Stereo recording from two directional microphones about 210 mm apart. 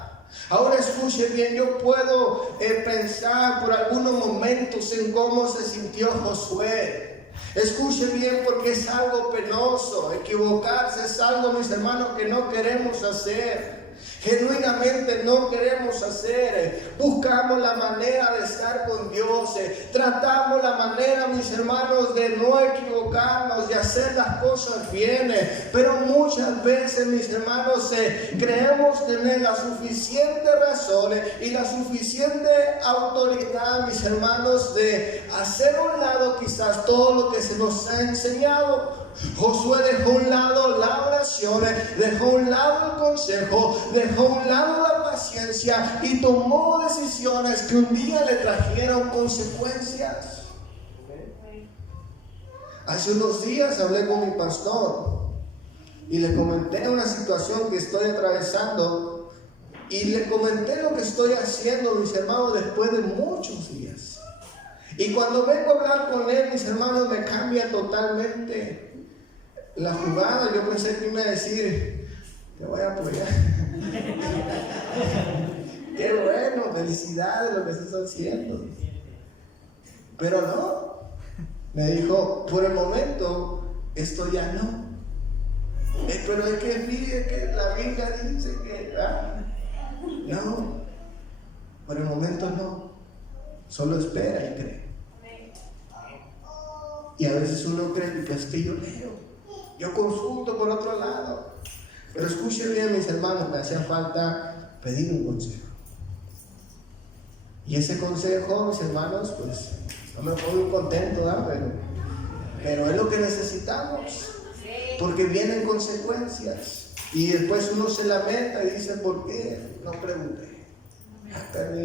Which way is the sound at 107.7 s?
25° left (ahead or behind).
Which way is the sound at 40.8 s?
25° left (ahead or behind).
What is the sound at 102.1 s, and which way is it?
A man's voice, 25° left (ahead or behind).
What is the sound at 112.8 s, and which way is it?
A man's voice, 25° left (ahead or behind).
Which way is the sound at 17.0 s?
25° left (ahead or behind).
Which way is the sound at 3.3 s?
25° left (ahead or behind).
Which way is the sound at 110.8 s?
25° left (ahead or behind).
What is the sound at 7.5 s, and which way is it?
A man's voice, 25° left (ahead or behind).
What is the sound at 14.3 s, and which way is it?
A man's voice, 25° left (ahead or behind).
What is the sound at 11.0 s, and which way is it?
A man's voice, 25° left (ahead or behind).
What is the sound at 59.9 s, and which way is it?
Speech, 25° left (ahead or behind).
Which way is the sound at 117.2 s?
25° left (ahead or behind).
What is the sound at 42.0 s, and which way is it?
Speech, 25° left (ahead or behind).